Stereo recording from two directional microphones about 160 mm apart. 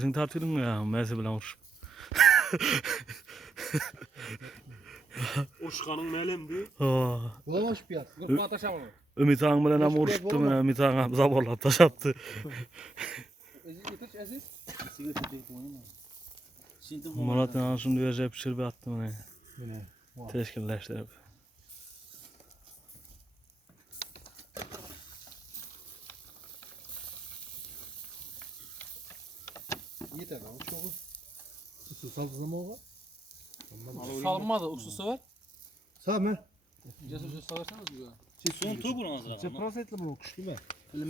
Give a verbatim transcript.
Presentatorun ya, meze bilen uç. Uçkanın melem bu. Olmuş bir yaz. Kırpma taşa mı? Ümit Ağam bilen ama uçtu mu? Ümit Ağam zaborla taş attı. Murat Ağam şimdi yüze pişir bir attı mı? Teşekkürler. Yeter lan çok. Su saldı mı o? Salmadı, uksusu var. Sağ mı? Cesur cesur salırsanız güzel. Son tur bunu hazırlayalım. Ceprasetli bunu kuşlu mu?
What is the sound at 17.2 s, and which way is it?
Speech, 15° left (ahead or behind).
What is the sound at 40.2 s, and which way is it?
Speech, 85° left.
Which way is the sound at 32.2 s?
85° right.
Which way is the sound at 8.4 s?
70° right (ahead or behind).